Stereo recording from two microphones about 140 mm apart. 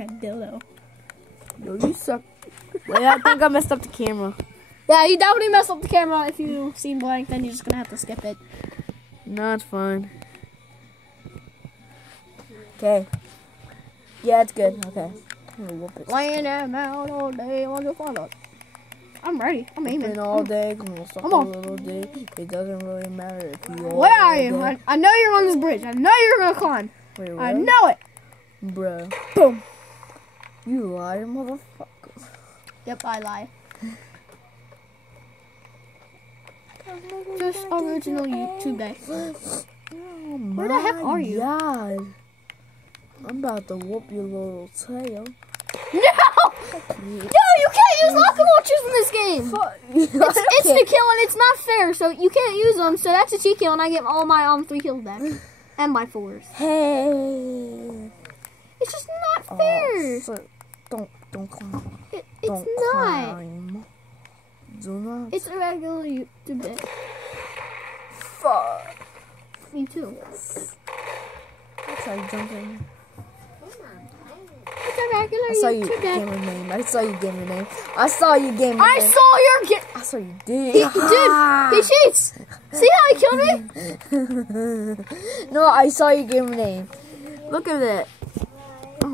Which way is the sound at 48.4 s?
10° right (ahead or behind).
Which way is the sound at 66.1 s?
80° right.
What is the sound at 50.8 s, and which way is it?
A woman's voice, 70° right (ahead or behind).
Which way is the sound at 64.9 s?
Centre (ahead or behind).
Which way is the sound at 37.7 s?
25° right (ahead or behind).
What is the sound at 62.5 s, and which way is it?
Speech, 5° right (ahead or behind).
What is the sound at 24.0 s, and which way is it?
Speech, 15° right (ahead or behind).